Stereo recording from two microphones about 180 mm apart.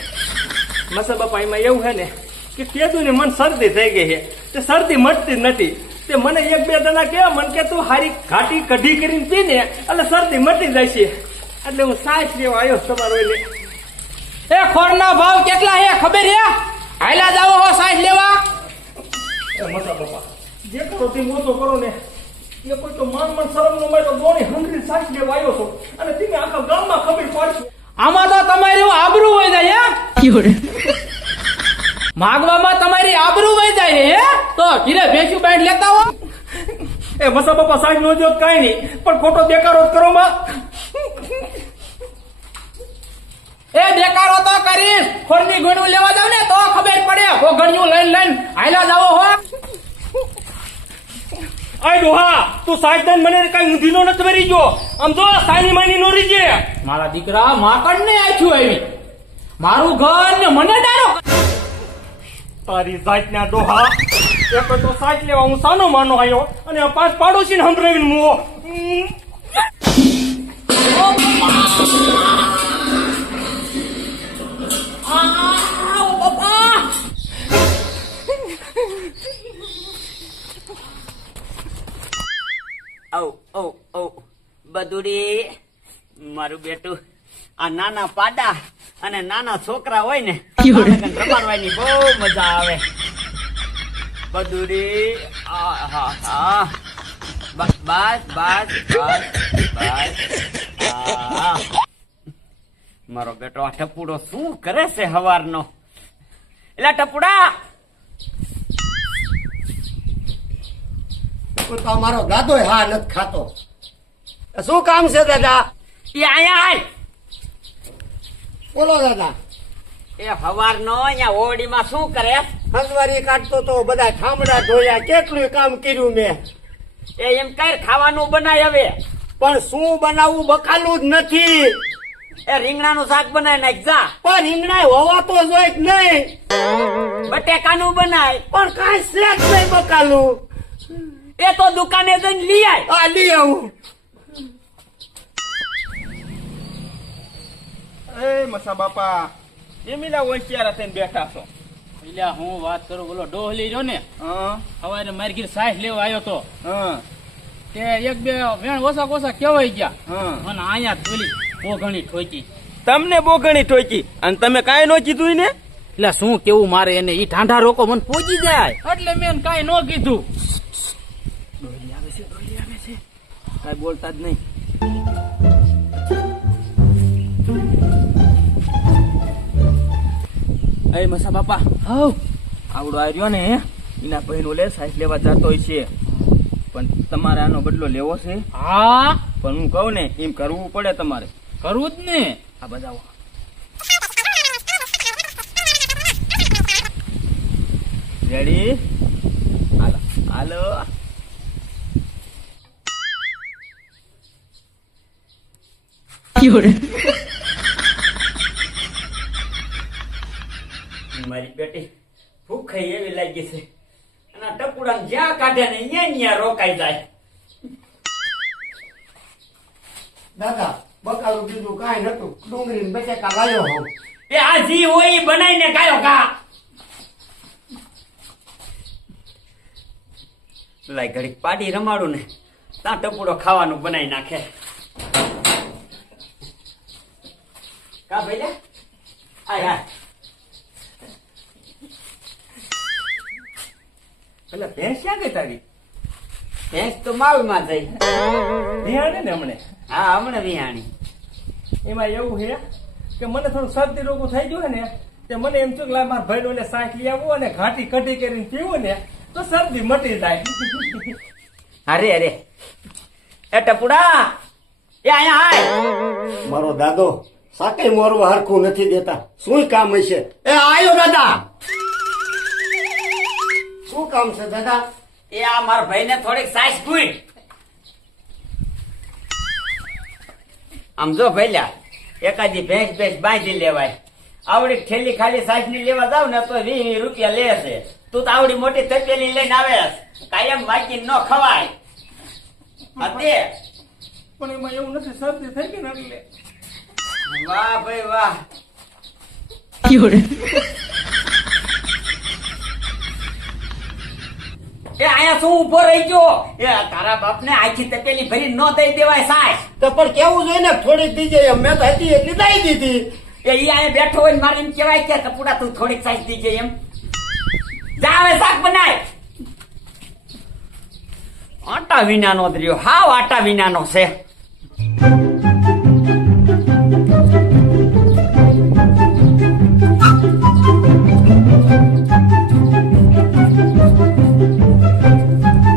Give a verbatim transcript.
મસા બાપા એમાં એવું છે ને કે કેદું ને મને શરદી થઈ ગઈ છે, તે શરદી મટતી નથી. તે મને એક બે જણા કેવા મને કે તું હારી ઘાટી કઢી કરીને પી ને એટલે શરદી મટી જાય છે. એટલે હું સાસ લેવા આવ્યો તમારો. એટલે એ ખોરના ભાવ કેટલા છે ખબર છે? હાયલા જાવો હો સાસ લેવા. મસા બાપા જે કરો તે મોટો કરો ને. એ કોઈ તો માન મન શરમ નો મળે તો દોણી હંગરી સાસ લેવા આવ્યો છો અને તમે આખા ગામમાં ખબર પડશે. આમાં તો તમારી આબરૂ હોય જાય. માગવામાં તમારી આબરૂ વહી જાય હે તો ધીરે ભેંસું બાંધ લેતા હો. એ મસા બાપા સાહેબ નો જો કઈ નહીં પણ ખોટો દેકારો કરો માં. એ દેકારો તો કરીશ, ખોરની ગણું લેવા જાવ ને તો ખબર પડે. ઘોઘણિયું લઈને લઈને હાયલા જાવો હો. આય ડોહા તું સાહેબ ને મને કઈ ઊંધી નો નથી મરી ગયો. આમ જો સાની માની નો રીજે. મારા દીકરા માકડ ને આછું આવી મારું ઘર ને મને ડારો. તારી જાત ના ડોહા એક તો સાચ લેવા હું સાનો માનો આવ્યો અને આ પાંચ પાડોશી ને સંભળાવીને મુઓ. ઓ ઓ ઓ બધુડી મારું બેટું આ નાના પાડા અને નાના છોકરા હોય ને રમાડવાની બહુ મજા આવે. બધુડી બસ બસ બસ બસ બસ. મારો બેટો આ ટપુડો શું કરે છે હવારનો? એટલે ટપુડા મારો દાદો હા નથી ખાતો. શું કામ છે દાદા? એ આયા બોલો દાદા. એ હવારનો અહીંયા ઓરડીમાં શું કરે? હંસવારી કાઢતો તો બધા ઠામડા ધોયા, કેટલું કામ કર્યું મેં. એ એમ કઈ ખાવાનું બનાય હવે. પણ શું બનાવવું બકાલું જ નથી. એ રીંગણાનું શાક બનાય નાખ જા. પણ રીંગણા હોવા તો જોઈ જ નહીં. બટેકાનું બનાય પણ કઈ શેક નહીં બકાલું. એ તો દુકાને જઈને લઈ આય. હા લઈ આવું. એ મસા બાપા એમીલા હોશિયાર થઈને બેઠા છો. એટલે હું વાત કરું બોલો ડોહલી જો ને હવારે મારી ઘીર સાસ લેવા આવ્યો તો તે એક બે વેણ ઓછા ઓછા કેવાય ગયા અને અહીંયા બોલી બોઘણી ઠોકી. તમને બોઘણી ઠોકી અને તમે કાંઈ નો કીધું ને? એટલે શું કેવું મારે એને ઈ ઠાંઠા રોકો મને પહોંચી જાય એટલે મેં કાંઈ નો કીધું. કાંઈ બોલતા જ નહીં. એ મસા બાપા, હાઉ આવડો આવ્યો ને એના બહેનો લે સાઈડ લેવા જતો હોય છે, પણ તમારે આનો બદલો લેવો છે. હા પણ હું કહું ને એમ કરવું પડે, તમારે કરવું જ ને. આ બજાવો. રેડી? હાલો હાલો. મારી બેટી ભૂખ ખાઈ એવી લાગી છે, અને ટપુડા જ્યાં કાઢે ને અહીંયા ત્યાં રોકાઈ જાય. દાદા બકાલું બીજું કાંઈ નતું, ડુંગળી બટેકા લાયો હોઉં. એ આ જી હોય એ બનાવીને કાયો કા. લાય ઘડીક પાટી રમાડું ને ત્યાં ટપુડો ખાવાનું બનાવી નાખે. કા ભાઈ આ એટલે ભેંસ ક્યાં ગઈ તારી? ભેંસ તો માલમાં જઈ વિહાણી ને હમણે. હા હમણે વિહાણી. એમાં એવું છે કે મને થોડું શરદી રોગું થઈ ગયું ને, તે મને એમ થયું કે મારા ભાઈ ને સાંખ લઈ આવવું અને ઘાટી કઢી કરીને પીવું ને તો શરદી મટી જાય. અરે અરે એ ટપુડા એ અહીંયા આય. મારો દાદો સાકે મોરવા હરખું નથી દેતા, શું કામ હશે? એ આયો દાદા. શું કામ છે દાદા? એ આ મારા ભાઈ ને થોડીક સાઈઝ પૂઈ. આમ જો ભૈયા એકાદી ભેંસ ભેંસ બાંધી લેવાય. આવડી ઠેલી ખાલી સાઈઝ ની લેવા જાવ ને તો વીસ વીસ રૂપિયા લે છે. તું તો આવડી મોટી તપેલી લઈને આવે કાયમ બાકી ન ખવાય. પણ એમાં એવું નથી, શરદી થઈ ગઈ ને એટલે. વાહ ભાઈ વાહ. એ આયા શું ઉભો રહી ગયો? એ તારા બાપ ને આખી તપેલી ભરી ન દઈ દેવાય સાહેબ. તો પણ કેવું જોઈએ ને થોડીક દીજે. મેં તો હતી એટલી દઈ દીધી. એ અહીંયા બેઠો હોય મારે એમ કેવાય કે ટપુડા તું થોડીક સાઈઝ દીજે એમ. જા હવે શાક બનાય. આટા વિનાનો દ્ર્યો, હાવ આટા વિનાનો છે.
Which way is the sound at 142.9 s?
10° right (ahead or behind).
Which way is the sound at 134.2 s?
10° right (ahead or behind).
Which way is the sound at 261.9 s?
10° left (ahead or behind).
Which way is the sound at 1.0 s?
10° left (ahead or behind).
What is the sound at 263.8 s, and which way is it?
A man's voice, 10° right (ahead or behind).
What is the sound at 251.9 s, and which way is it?
A man's voice, 20° left (ahead or behind).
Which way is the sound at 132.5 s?
15° left (ahead or behind).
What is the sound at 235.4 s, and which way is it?
Hammer, 25° left (ahead or behind).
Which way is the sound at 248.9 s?
15° left (ahead or behind).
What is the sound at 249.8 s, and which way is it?
A woman's voice, 5° right (ahead or behind).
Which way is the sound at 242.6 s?
Centre (ahead or behind).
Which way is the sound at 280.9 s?
5° left (ahead or behind).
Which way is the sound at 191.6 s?
10° right (ahead or behind).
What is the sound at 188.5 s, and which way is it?
Speech, 10° right (ahead or behind).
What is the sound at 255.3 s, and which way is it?
A man's voice, 25° left (ahead or behind).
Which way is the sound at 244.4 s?
20° left (ahead or behind).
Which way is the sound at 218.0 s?
Centre (ahead or behind).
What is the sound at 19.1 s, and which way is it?
Music, centre (ahead or behind).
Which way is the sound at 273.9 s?
15° right (ahead or behind).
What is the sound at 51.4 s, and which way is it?
Speech, 5° left (ahead or behind).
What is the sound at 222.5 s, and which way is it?
A man's voice, centre (ahead or behind).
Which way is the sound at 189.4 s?
10° left (ahead or behind).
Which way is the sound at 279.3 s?
Centre (ahead or behind).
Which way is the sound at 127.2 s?
10° left (ahead or behind).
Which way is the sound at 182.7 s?
15° left (ahead or behind).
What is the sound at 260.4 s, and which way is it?
Music, centre (ahead or behind).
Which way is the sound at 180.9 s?
25° left (ahead or behind).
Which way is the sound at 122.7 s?
15° right (ahead or behind).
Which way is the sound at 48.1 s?
10° left (ahead or behind).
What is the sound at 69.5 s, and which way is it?
Music, 10° left (ahead or behind).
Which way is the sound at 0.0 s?
Centre (ahead or behind).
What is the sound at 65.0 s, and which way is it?
Speech, 10° left (ahead or behind).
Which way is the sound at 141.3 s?
10° left (ahead or behind).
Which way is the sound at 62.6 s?
5° left (ahead or behind).